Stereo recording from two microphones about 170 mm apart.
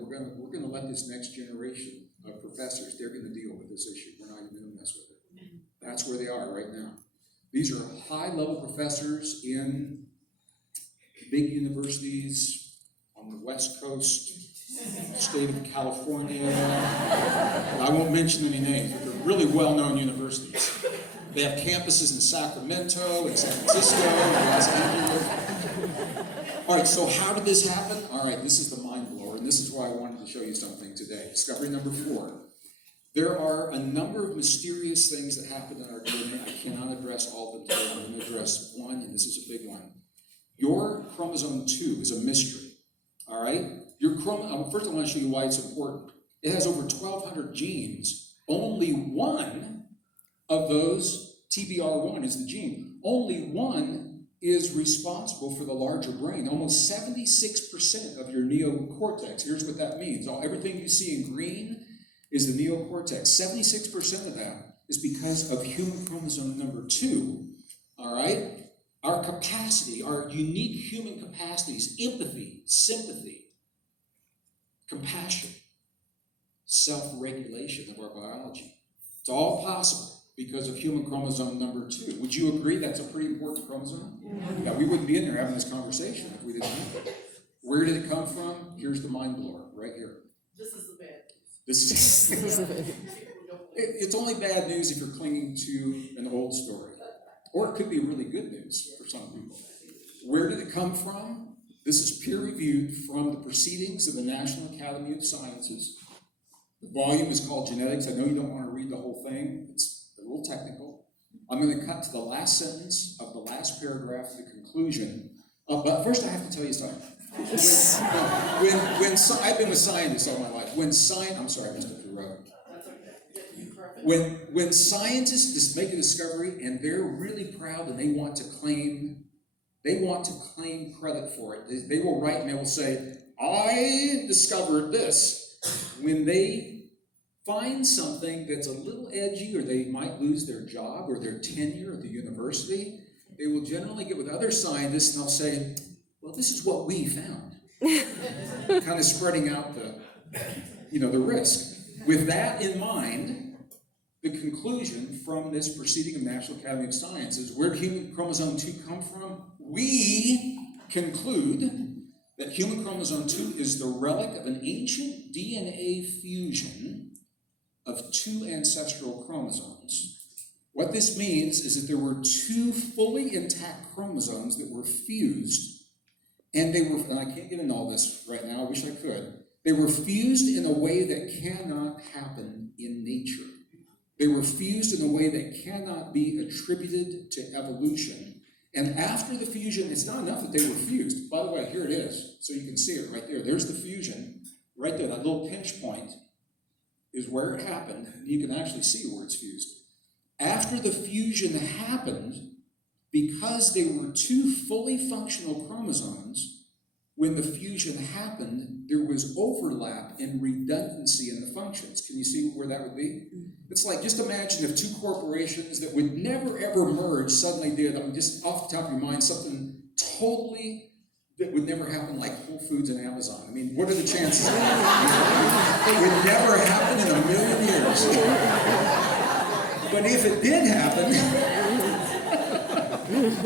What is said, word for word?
We're gonna, we're gonna let this next generation of professors, they're gonna deal with this issue. We're not even gonna mess with it. That's where they are right now. These are high-level professors in big universities on the West Coast, state of California. I won't mention any names, but they're really well-known universities. They have campuses in Sacramento, in San Francisco, in Los Angeles. All right, so how did this happen? All right, this is the mind blower, and this is why I wanted to show you something today. Discovery number four. There are a number of mysterious things that happen in our D N A. I cannot address all of them today. I'm going to address one, and this is a big one. Your chromosome two is a mystery, all right? Your chrom- First, I want to show you why it's important. It has over twelve hundred genes. Only one of those, T B R one is the gene, only one is responsible for the larger brain. Almost seventy-six percent of your neocortex, here's what that means. All, everything you see in green is the neocortex. seventy-six percent of that is because of human chromosome number two, all right? Our capacity, our unique human capacities, empathy, sympathy, compassion, self-regulation of our biology. It's all possible because of human chromosome number two. Would you agree that's a pretty important chromosome? Yeah, we wouldn't be in there having this conversation if we didn't have it. Where did it come from? Here's the mind blower, right here. This is the bad news. This is it, it's only bad news if you're clinging to an old story. Or it could be really good news for some people. Where did it come from? This is peer-reviewed from the Proceedings of the National Academy of Sciences. The volume is called Genetics. I know you don't want to read the whole thing. It's a little technical. I'm going to cut to the last sentence of the last paragraph, the conclusion. Uh, but first I have to tell you something. When, when, when so, I've been with scientists all my life. When science, I'm sorry, I messed up your road. When, when scientists just make a discovery and they're really proud and they want to claim, they want to claim credit for it. They, they will write and they will say, I discovered this. When they find something that's a little edgy, or they might lose their job or their tenure at the university, they will generally get with other scientists and they'll say, well, this is what we found. Kind of spreading out the, you know, the risk. With that in mind, the conclusion from this Proceeding of the National Academy of Sciences, where did human chromosome two come from? We conclude that human chromosome two is the relic of an ancient D N A fusion of two ancestral chromosomes. What this means is that there were two fully intact chromosomes that were fused, and they were, and I can't get into all this right now, I wish I could, they were fused in a way that cannot happen in nature. They were fused in a way that cannot be attributed to evolution. And after the fusion, it's not enough that they were fused. By the way, here it is, so you can see it right there. There's the fusion, right there, that little pinch point is where it happened. You can actually see where it's fused. After the fusion happened, because they were two fully functional chromosomes, when the fusion happened, there was overlap and redundancy in the functions. Can you see where that would be? It's like, just imagine if two corporations that would never ever merge suddenly did, I mean, just off the top of your mind, something totally that would never happen, like Whole Foods and Amazon. I mean, what are the chances of that? It would never happen in a million years. But if it did happen,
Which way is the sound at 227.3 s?
65° left (ahead or behind).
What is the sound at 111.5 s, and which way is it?
A man's voice, 60° left (ahead or behind).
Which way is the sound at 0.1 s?
65° left (ahead or behind).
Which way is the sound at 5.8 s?
65° left (ahead or behind).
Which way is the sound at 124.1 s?
60° left (ahead or behind).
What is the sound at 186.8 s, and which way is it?
A man's voice, 55° left (ahead or behind).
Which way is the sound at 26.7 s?
45° left (ahead or behind).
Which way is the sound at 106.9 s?
55° left (ahead or behind).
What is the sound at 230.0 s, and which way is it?
A man's voice, 65° left (ahead or behind).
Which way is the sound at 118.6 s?
60° left (ahead or behind).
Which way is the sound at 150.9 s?
60° left (ahead or behind).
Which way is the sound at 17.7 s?
40° left (ahead or behind).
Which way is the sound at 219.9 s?
60° left (ahead or behind).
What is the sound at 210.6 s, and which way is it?
A man's voice, 60° left (ahead or behind).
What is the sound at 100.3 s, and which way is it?
A man's voice, 55° left (ahead or behind).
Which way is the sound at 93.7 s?
55° left (ahead or behind).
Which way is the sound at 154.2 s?
60° left (ahead or behind).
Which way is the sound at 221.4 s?
60° left (ahead or behind).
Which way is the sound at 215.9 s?
60° left (ahead or behind).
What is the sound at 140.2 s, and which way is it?
A man's voice, 60° left (ahead or behind).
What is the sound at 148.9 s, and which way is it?
A man's voice, 60° left (ahead or behind).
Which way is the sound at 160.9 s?
40° left (ahead or behind).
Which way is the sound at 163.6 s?
40° left (ahead or behind).